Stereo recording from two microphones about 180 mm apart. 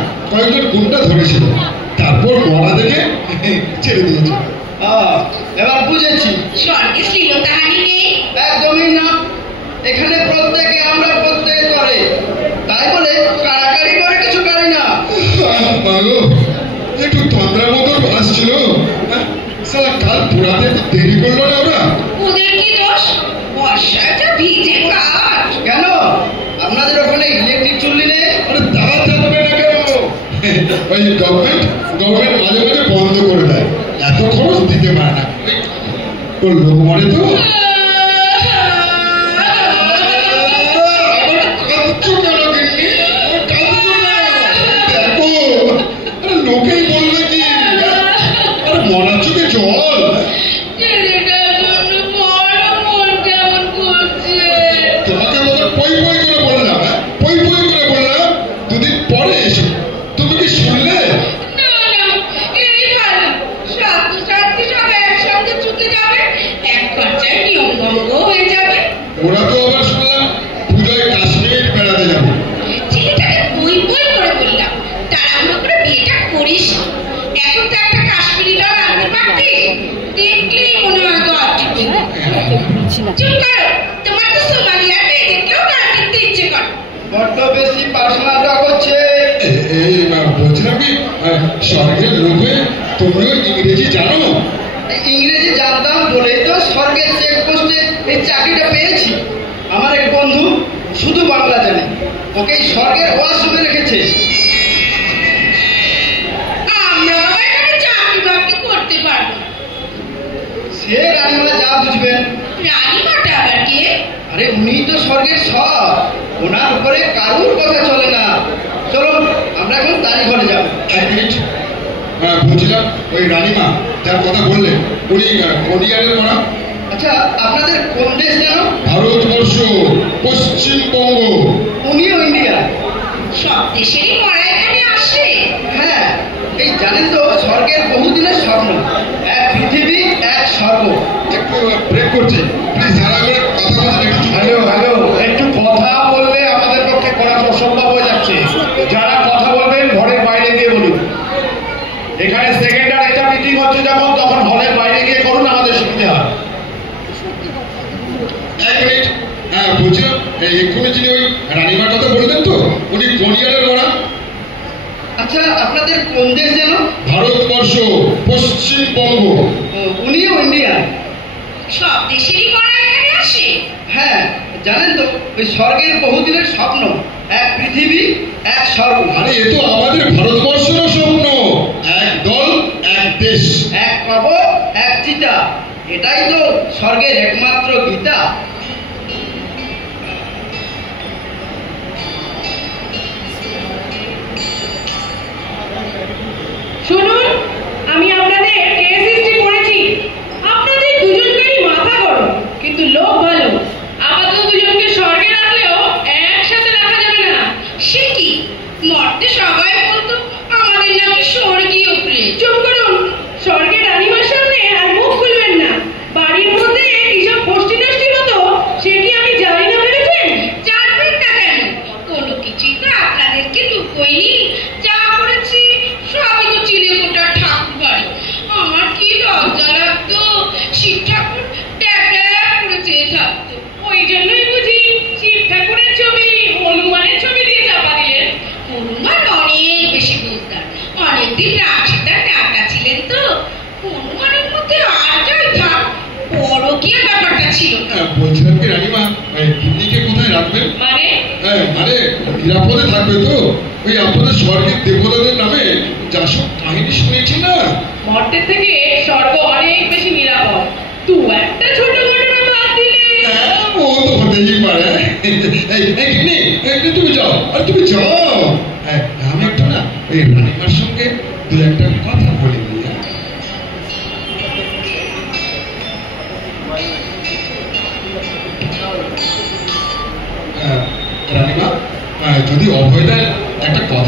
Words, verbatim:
কয়েকজন গুন্ডা ধরেছিল, তারপর গলা দেখে ছেড়ে দিয়েছে। এবার বুঝেছি স্বর্গে শ্লীলতাহানি নেই। একদমই না, এখানে প্রত্যেকে আমরা প্রত্যেকে করে, তাই বলে কারাকারি করে কিছু করি না। মাগো একটু তন্দ্রার মতো আসছিল, সালা কাল পুরাতে দেরি করলো না ওরা। ওদের কি দোষ? বর্ষাটা ভিজে কাঠ। কেন আপনাদের ওখানে ইলেকট্রিক চুল্লি নেই? আরে তা থাকবে না কেন? ওই গভর্নমেন্ট গভর্নমেন্ট মাঝে মাঝে বন্ধ করে দেয়, এত খরচ দিতে পারে না। ওর লোক মরে তো। লোকেই বলবে কি মরার চোখে জল। তোমাকে মতো পই পই করে বললাম, পই পই করে বললাম দুদিন পরে এসো, তুমি কি শুনলে? ওরা তো আবার শুনলাম পুজোয় কাশ্মীর বেড়াতে যাবে। পই পই করে বললাম তাড়াহুড়ো করে বিয়েটা করিস, এখন তো একটা কাশ্মীরি ডল আনতে পারতিস, দেখলেই মনে হয় তো আটকে। চুপ করো, তোমার তো সোমালিয়ার মেয়েদেরকেও গান দেখতে ইচ্ছে করে। বড্ড বেশি পার্সোনাল টক হচ্ছে। এই বলছিলাম কি স্বর্গের লোকে তুমিও ইংরেজি জানো? ইংরেজি জানতাম বলেই তো স্বর্গের চেকপোস্টে এই চাকরিটা পেয়েছি। আমার এক বন্ধু শুধু বাংলা জানে, ওকে স্বর্গের ওয়াশরুমে রেখেছে। সে রানীমা যা বুঝবেন। রানীমাটা আবার কে? আরে উনি তো স্বর্গের সব, ওনার উপরে কারুর কথা চলে না। চলো আমরা এখন তারই ঘরে যাবো। এক মিনিট, বলছিলাম ওই রানীমা যার কথা বললেন উনি কোন ইয়ারের করা? আচ্ছা আপনাদের কোন দেশ যেন? ভারতবর্ষ, পশ্চিমবঙ্গ। উনিও ইন্ডিয়া। সব দেশেরই মরা এখানে আসে। হ্যাঁ, এই জানেন তো স্বর্গের বহুদিনের স্বপ্ন, এক পৃথিবী এক স্বর্গ। একটু ব্রেক করছি প্লিজ, যারা করে কথা বলছেন একটু। হ্যালো হ্যালো, একটু কথা বললে আমাদের পক্ষে করা অসম্ভব হয়ে যাচ্ছে। যারা কথা বলবেন ঘরের বাইরে গিয়ে বলুন। এখানে সেকেন্ডার একটা মিটিং হচ্ছে যখন, তখন হলের বাইরে গিয়ে করুন, আমাদের সুবিধা হয়। এক মিনিট, হ্যাঁ বলছিলাম এক্ষুনি যিনি ওই রানীমার কথা বললেন তো উনি কোন ইয়ারের করা? আচ্ছা আপনাদের কোন দেশ যেন? ভারতবর্ষ, পশ্চিমবঙ্গ। উনিও ইন্ডিয়া। সব দেশেরই মরা এখানে আসে। হ্যাঁ, জানেন তো ওই স্বর্গের বহুদিনের স্বপ্ন, এক পৃথিবী এক স্বর্গ। আরে এ তো আমাদের ভারতবর্ষের স্বপ্ন, এক দল এক দেশ, এক কবর এক চিতা। এটাই তো স্বর্গের একমাত্র গীতা। শুনুন, আমি আপনাদের কেস হিস্ট্রি পড়েছি। আপনাদের দুজনকেই মাথা গরম, কিন্তু লোক ভালো। আপাতত দুজনকে স্বর্গে রাখলেও একসাথে রাখা যাবে না। সে কি মরতে সবাই বলতো আমাদের নাকি স্বর্গীয় প্রেম। চুপ করুন, স্বর্গের রানীমার সামনে আর মুখ খুলবেন না। বাড়ির মধ্যে এইসব গোষ্ঠী নষ্টির মতো সে কি আমি জানি না ভেবেছেন? জানবেন না কেন? কোনো কিছুই তো আপনাদেরকে লুকোয়নি। যা করেছি সবই তো চিলেকোটার ঠাকুর বাড়ি। আমার কি লজ্জা লাগতো, শিব ঠাকুর ট্যাপ ট্যাপ করে চেয়ে থাকতো। ওই জন্যই বুঝি শিব ঠাকুরের ছবি হনুমানের ছবি দিয়ে চাপা দিলেন। হনুমান অনেক বেশি বুঝতাম, অনেকদিন রাশিদার টাকা ছিলেন তো। হনুমানের মধ্যে আর যাই থাক, বড় কি ব্যাপারটা ছিল না। বলছিলাম কি রানীমা, গিন্নিকে কোথায় রাখবেন? মানে মানে নিরাপদে থাকবে তো? ওই আপনাদের স্বর্গের দেবতাদের নামে যা সব কাহিনী শুনেছি না, মর্তের থেকে স্বর্গ অনেক বেশি নিরাপদ। তু একটা ছোট ঘটনা বাদ দিলে ও তো হতেই পারে। তুমি যাও, আর তুমি যাও। আমি একটা না ওই রানীমার সঙ্গে দু একটা কথা বলে দিই। রানীমা যদি অভয় দেন একটা কথা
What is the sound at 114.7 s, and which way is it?
Speech, 60° right (ahead or behind).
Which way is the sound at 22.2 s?
60° right (ahead or behind).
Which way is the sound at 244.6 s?
60° right (ahead or behind).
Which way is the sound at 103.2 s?
60° right (ahead or behind).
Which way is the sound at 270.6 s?
60° right (ahead or behind).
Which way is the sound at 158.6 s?
60° right (ahead or behind).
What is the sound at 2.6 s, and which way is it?
A man's voice, 60° right (ahead or behind).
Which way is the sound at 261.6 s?
60° right (ahead or behind).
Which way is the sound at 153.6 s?
55° right (ahead or behind).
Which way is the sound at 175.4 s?
65° right (ahead or behind).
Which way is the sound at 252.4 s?
60° right (ahead or behind).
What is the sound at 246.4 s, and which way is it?
Children playing, 60° right (ahead or behind).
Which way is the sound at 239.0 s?
60° right (ahead or behind).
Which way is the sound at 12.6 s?
60° right (ahead or behind).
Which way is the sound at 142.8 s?
60° right (ahead or behind).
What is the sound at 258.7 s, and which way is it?
Music, 60° right (ahead or behind).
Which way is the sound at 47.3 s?
60° right (ahead or behind).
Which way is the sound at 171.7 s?
60° right (ahead or behind).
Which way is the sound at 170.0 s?
60° right (ahead or behind).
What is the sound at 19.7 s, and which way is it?
Speech, 60° right (ahead or behind).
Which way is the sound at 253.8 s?
60° right (ahead or behind).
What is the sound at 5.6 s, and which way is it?
A man's voice, 60° right (ahead or behind).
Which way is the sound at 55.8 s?
60° right (ahead or behind).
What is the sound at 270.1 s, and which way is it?
Music, 60° right (ahead or behind).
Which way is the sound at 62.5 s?
60° right (ahead or behind).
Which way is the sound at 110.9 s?
60° right (ahead or behind).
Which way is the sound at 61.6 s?
60° right (ahead or behind).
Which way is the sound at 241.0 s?
60° right (ahead or behind).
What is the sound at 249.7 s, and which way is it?
Music, 60° right (ahead or behind).